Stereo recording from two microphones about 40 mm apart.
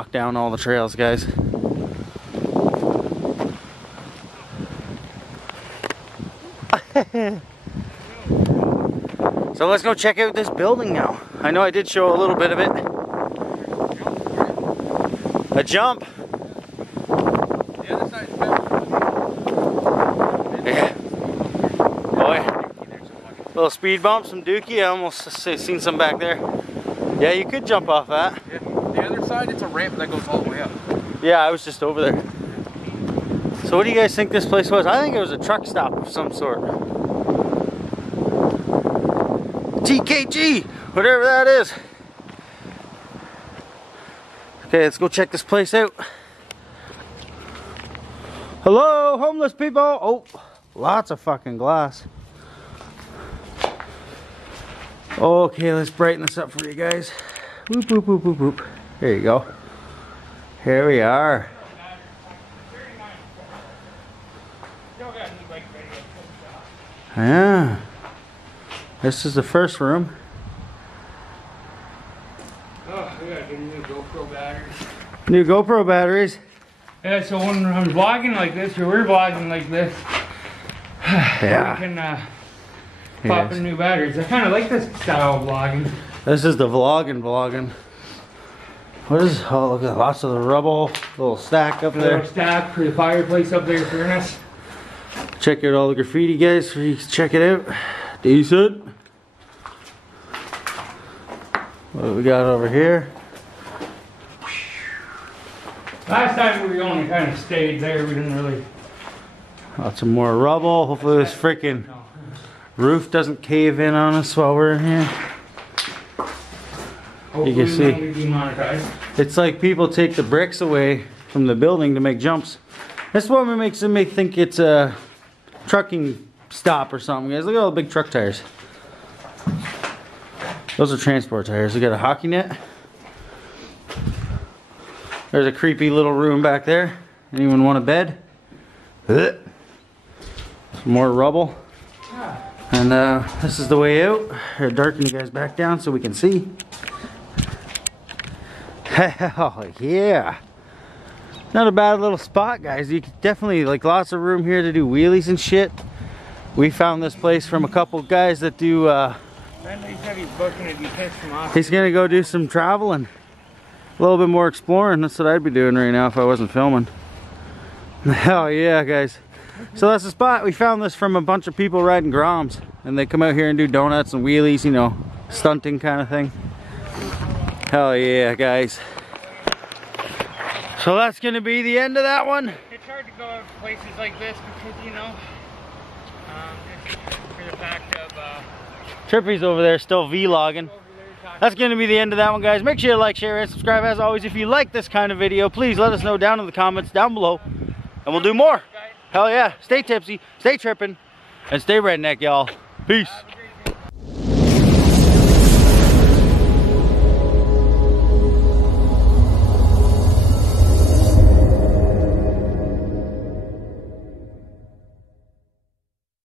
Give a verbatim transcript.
Walk down all the trails, guys. So let's go check out this building now. I know I did show a little bit of it. A jump. The other side's yeah. Boy. Little speed bump, some dookie. I almost seen some back there. Yeah, you could jump off that. Yeah. The other side, it's a ramp that goes all the way up. Yeah, I was just over there. So what do you guys think this place was? I think it was a truck stop of some sort. T K G, whatever that is. Okay, let's go check this place out. Hello, homeless people. Oh, lots of fucking glass. Okay, let's brighten this up for you guys. Whoop, whoop, whoop, whoop, whoop. There you go. Here we are. Yeah. This is the first room. Oh, we gotta get new GoPro batteries. New GoPro batteries? Yeah, so when I'm vlogging like this, or we're vlogging like this, yeah. we can uh, pop yes. in new batteries. I kind of like this style of vlogging. This is the vlogging vlogging. What is, oh look at lots of the rubble, little stack up there. Little stack for the fireplace up there, furnace. Check out all the graffiti, guys, so you can check it out. Decent. What do we got over here? Last time we only kind of stayed there, we didn't really. Lots of more rubble. Hopefully this freaking roof doesn't cave in on us while we're in here. Hopefully you can see. It's like people take the bricks away from the building to make jumps. That's what makes me think it's a trucking stop or something, guys. Look at all the big truck tires. Those are transport tires. We got a hockey net. There's a creepy little room back there. Anyone want a bed? Some more rubble. And uh, this is the way out. I'll darken you guys back down so we can see. Hell yeah. Not a bad little spot, guys. You could definitely, like, lots of room here to do wheelies and shit. We found this place from a couple guys that do uh Bentley said he's booking it, he pissed him off. He's gonna go do some traveling. A little bit more exploring. That's what I'd be doing right now if I wasn't filming. Hell yeah, guys. So that's the spot. We found this from a bunch of people riding Groms. And they come out here and do donuts and wheelies, you know, stunting kind of thing. Hell yeah, guys. So that's gonna be the end of that one. It's hard to go to places like this because, you know, um, just for the fact of uh, Trippy's over there still vlogging. That's gonna be the end of that one, guys. Make sure you like, share, and subscribe. As always, if you like this kind of video, please let us know down in the comments down below, and we'll do more. Hell yeah. Stay tipsy, stay tripping, and stay redneck, y'all. Peace.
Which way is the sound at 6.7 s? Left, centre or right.
Centre.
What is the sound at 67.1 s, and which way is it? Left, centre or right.
Speech, centre.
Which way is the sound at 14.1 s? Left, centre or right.
Left.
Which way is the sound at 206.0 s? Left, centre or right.
Centre.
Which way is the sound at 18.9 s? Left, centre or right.
Right.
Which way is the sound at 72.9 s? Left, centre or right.
Centre.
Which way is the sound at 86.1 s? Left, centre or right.
Centre.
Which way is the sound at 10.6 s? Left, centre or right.
Right.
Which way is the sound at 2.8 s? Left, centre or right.
Centre.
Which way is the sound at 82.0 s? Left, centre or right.
Centre.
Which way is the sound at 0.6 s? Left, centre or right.
Centre.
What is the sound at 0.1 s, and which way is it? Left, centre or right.
Speech, centre.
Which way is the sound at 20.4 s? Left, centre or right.
Centre.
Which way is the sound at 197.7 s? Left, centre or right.
Centre.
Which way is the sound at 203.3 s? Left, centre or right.
Centre.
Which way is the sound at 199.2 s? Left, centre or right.
Centre.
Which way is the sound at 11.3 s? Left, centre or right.
Centre.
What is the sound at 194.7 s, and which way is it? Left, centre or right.
Speech, centre.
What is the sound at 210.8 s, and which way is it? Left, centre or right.
Vehicle, centre.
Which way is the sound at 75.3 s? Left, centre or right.
Centre.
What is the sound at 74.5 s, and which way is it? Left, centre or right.
Vehicle, centre.